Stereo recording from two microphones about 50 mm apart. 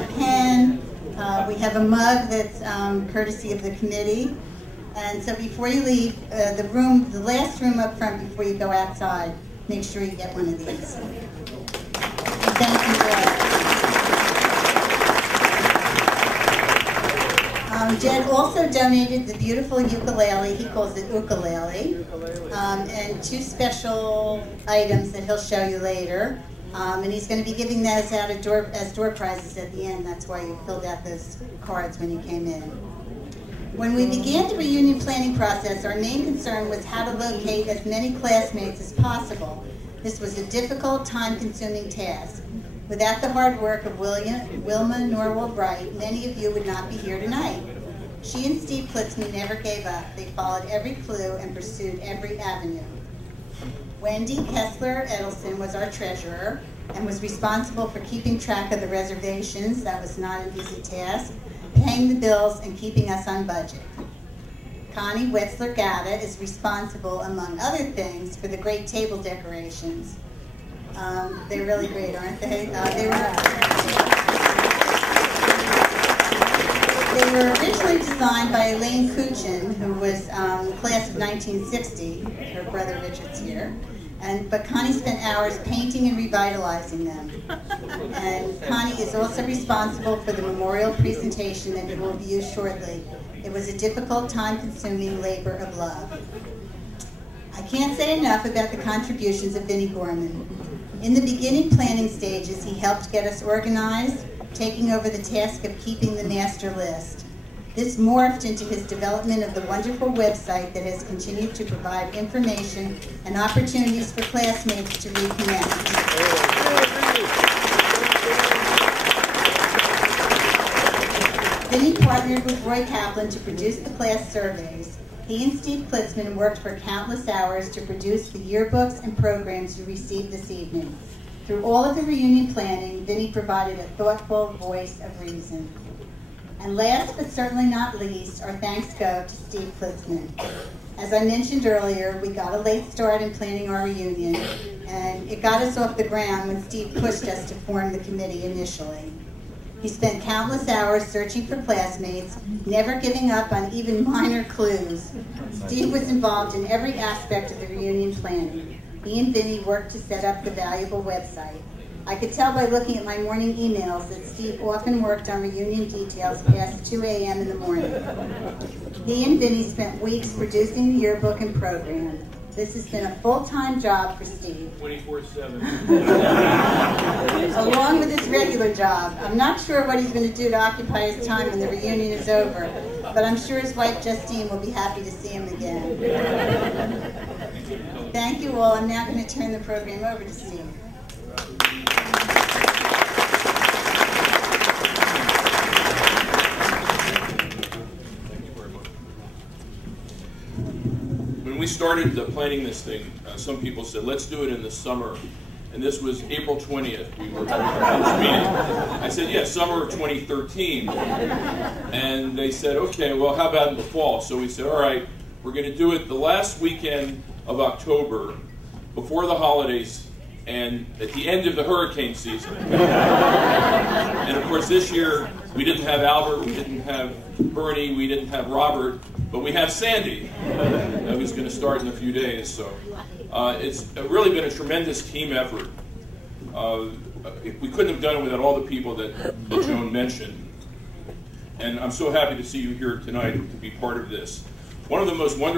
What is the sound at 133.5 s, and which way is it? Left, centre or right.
A woman's voice, right.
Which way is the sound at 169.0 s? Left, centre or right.
Right.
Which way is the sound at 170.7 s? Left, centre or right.
Right.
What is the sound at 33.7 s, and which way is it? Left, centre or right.
A woman's voice, centre.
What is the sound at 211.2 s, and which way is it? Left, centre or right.
Chatter, right.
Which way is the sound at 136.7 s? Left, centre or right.
Right.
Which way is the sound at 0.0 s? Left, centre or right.
Centre.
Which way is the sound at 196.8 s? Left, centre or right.
Centre.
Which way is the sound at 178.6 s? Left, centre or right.
Right.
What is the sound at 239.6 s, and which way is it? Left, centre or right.
A man's voice, centre.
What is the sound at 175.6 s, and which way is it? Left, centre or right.
A woman's voice, right.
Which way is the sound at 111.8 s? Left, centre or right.
Centre.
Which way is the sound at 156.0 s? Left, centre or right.
Right.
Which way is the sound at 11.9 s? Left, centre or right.
Centre.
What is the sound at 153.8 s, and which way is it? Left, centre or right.
A woman's voice, right.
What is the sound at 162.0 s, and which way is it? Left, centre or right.
A woman's voice, right.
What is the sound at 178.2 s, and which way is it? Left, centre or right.
A woman's voice, right.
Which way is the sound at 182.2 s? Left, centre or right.
Centre.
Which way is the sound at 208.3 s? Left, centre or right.
Centre.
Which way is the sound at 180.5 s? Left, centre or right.
Right.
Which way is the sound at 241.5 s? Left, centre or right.
Centre.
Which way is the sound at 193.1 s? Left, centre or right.
Centre.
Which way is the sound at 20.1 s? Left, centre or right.
Centre.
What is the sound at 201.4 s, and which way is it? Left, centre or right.
Speech, centre.